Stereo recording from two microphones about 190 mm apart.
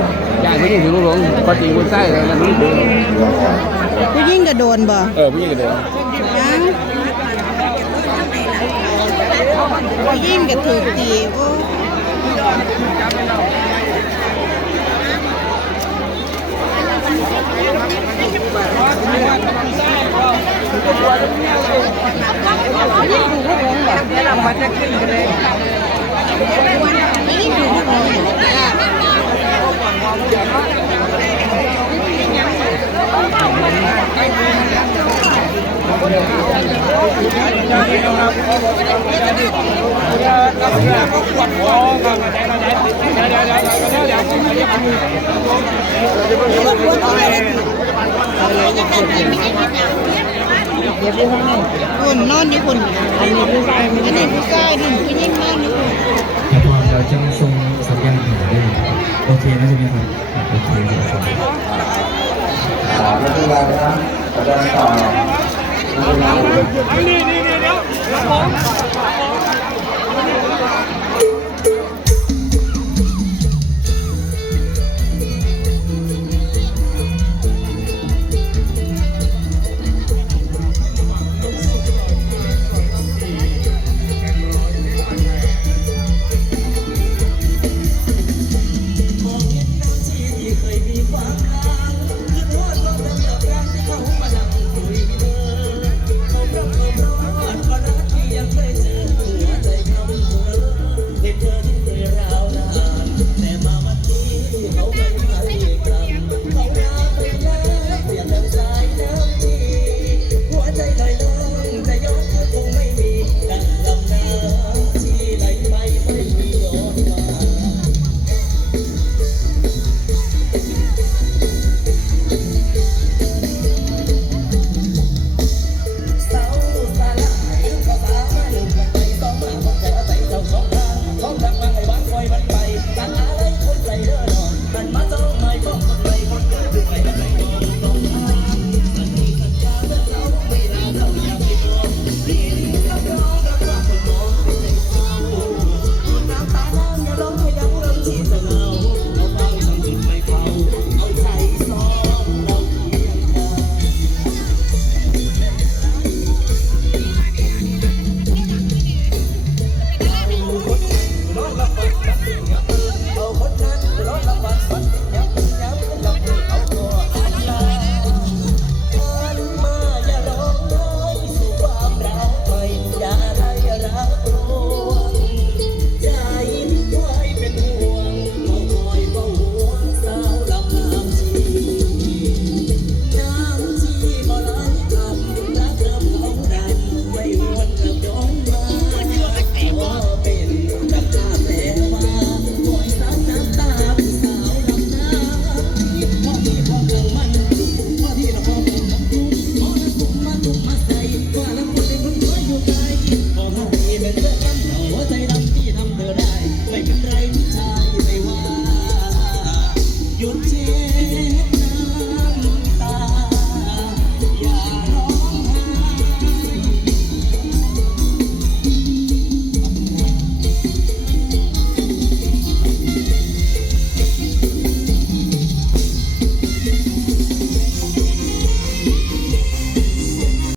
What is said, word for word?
ย่างผู้หญิงถือผู้หญิงปฏิบัติใส่เลยนะนี่ผู้หญิงกระโดนบ่เออผู้หญิงกระโดนยังผู้หญิงกระถือตีโอ้คนนอนอยู่คนอันนี้ผู้ชายอันนี้ผู้ชายนี่ผู้หญิงนอนอยู่คนแต่พอเราจะส่งสัญญาณหาได้โอเคนะใช่ไหมครับโอเคครับไม่เป็นไรนะอาจารย์ต่อนี่นี่นี่เดี๋ยวผม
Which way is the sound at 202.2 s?
50° left (ahead or behind).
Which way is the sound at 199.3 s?
60° left (ahead or behind).